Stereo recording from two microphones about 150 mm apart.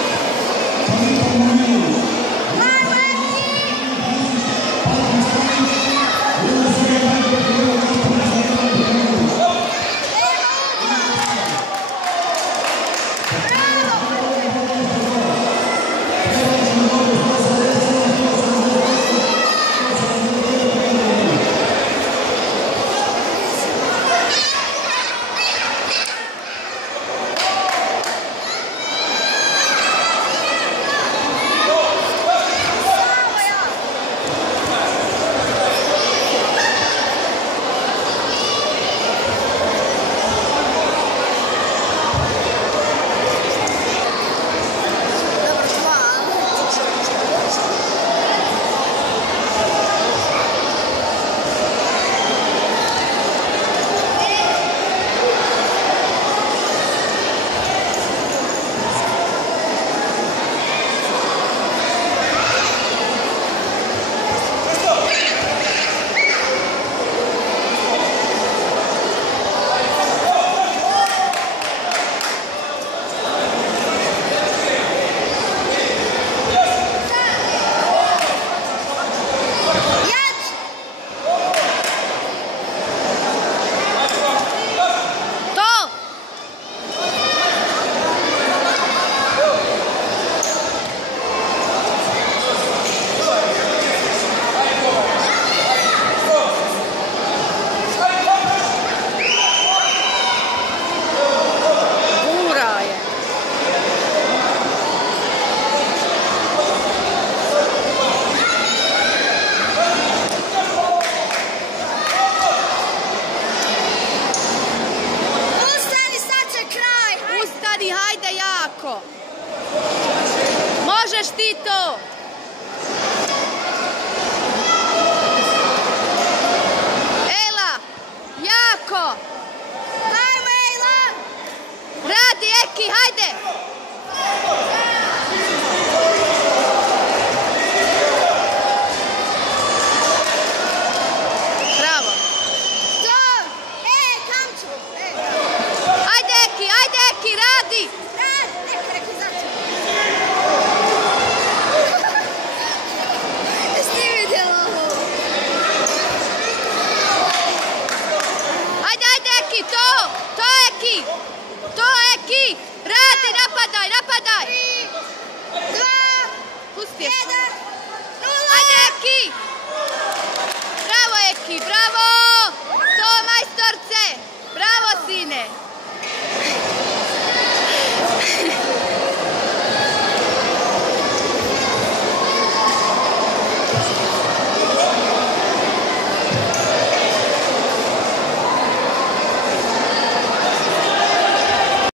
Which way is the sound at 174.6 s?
5° left (ahead or behind).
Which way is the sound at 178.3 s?
Centre (ahead or behind).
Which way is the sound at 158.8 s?
Centre (ahead or behind).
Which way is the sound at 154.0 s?
65° right (ahead or behind).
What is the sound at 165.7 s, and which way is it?
Sheep, 85° right.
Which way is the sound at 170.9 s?
Centre (ahead or behind).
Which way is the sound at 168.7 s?
Centre (ahead or behind).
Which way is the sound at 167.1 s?
75° right (ahead or behind).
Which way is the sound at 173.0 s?
5° left (ahead or behind).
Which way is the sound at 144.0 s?
75° right (ahead or behind).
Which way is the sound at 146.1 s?
5° left (ahead or behind).